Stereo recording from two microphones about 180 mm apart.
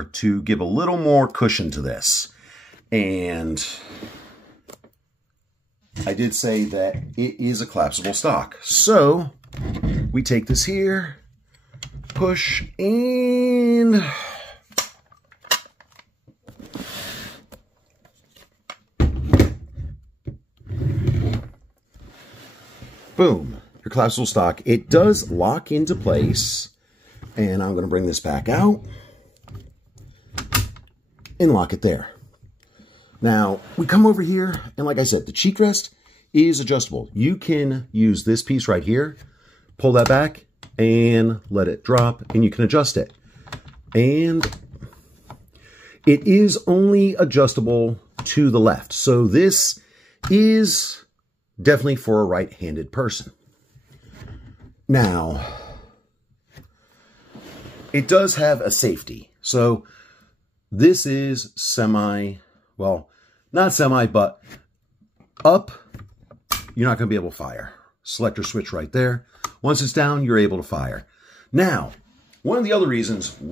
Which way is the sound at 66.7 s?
5° left (ahead or behind).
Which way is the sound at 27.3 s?
20° left (ahead or behind).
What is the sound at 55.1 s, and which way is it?
Sigh, 25° left (ahead or behind).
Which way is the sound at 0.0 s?
Centre (ahead or behind).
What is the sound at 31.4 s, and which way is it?
Speech, 20° left (ahead or behind).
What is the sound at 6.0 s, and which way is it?
Speech, 15° right (ahead or behind).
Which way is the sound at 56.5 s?
65° left (ahead or behind).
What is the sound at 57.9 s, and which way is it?
Speech, 10° left (ahead or behind).